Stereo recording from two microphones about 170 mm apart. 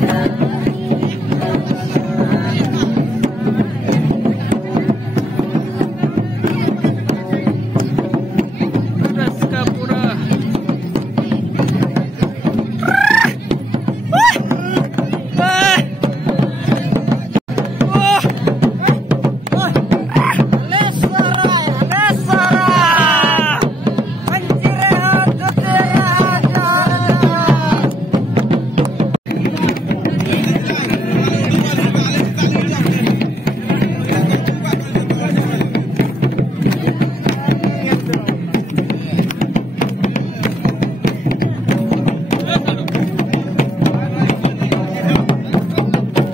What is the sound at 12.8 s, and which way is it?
Music, centre (ahead or behind).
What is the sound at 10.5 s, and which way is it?
Music, 30° right (ahead or behind).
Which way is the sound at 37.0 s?
60° left (ahead or behind).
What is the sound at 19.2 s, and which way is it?
Music, 15° right (ahead or behind).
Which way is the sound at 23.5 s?
25° right (ahead or behind).